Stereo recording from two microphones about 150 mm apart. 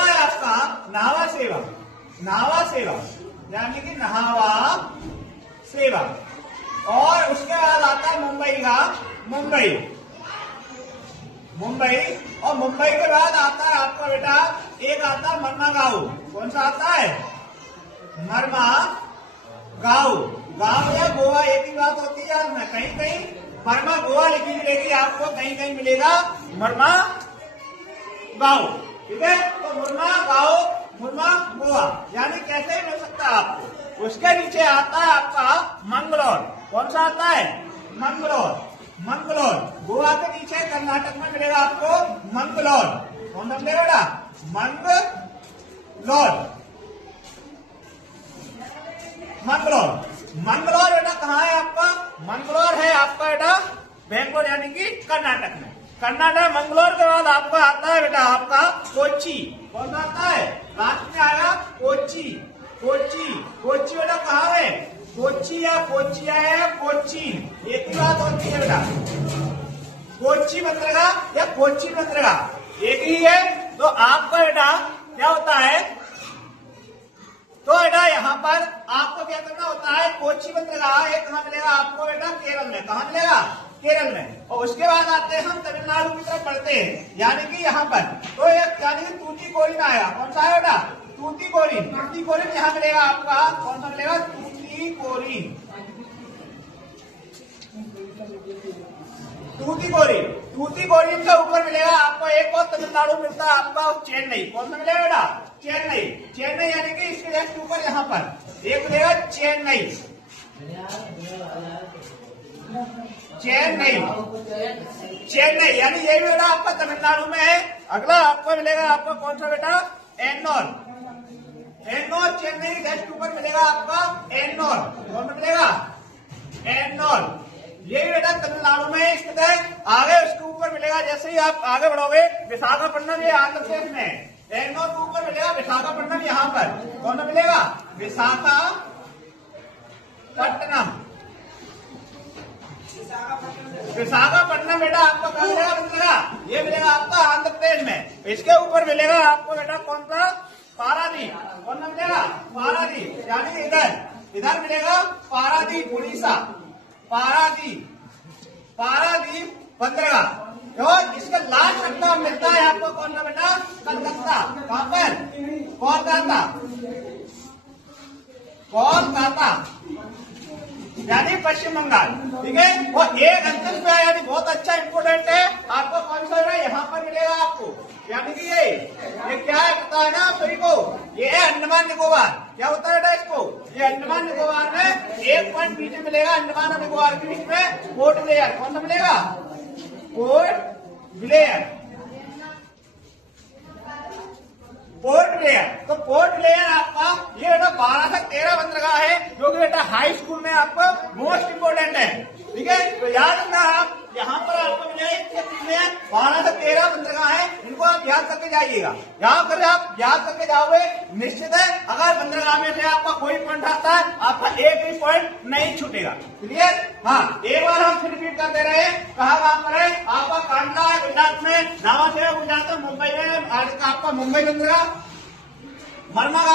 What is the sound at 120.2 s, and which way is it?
A man's voice, centre (ahead or behind).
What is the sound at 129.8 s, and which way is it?
A man's voice, 5° right (ahead or behind).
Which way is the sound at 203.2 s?
15° right (ahead or behind).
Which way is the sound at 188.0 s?
Centre (ahead or behind).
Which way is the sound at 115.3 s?
20° right (ahead or behind).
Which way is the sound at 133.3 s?
Centre (ahead or behind).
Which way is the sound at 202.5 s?
Centre (ahead or behind).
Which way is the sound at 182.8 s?
20° right (ahead or behind).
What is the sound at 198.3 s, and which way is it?
A man's voice, centre (ahead or behind).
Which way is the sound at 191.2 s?
Centre (ahead or behind).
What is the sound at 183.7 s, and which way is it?
A man's voice, centre (ahead or behind).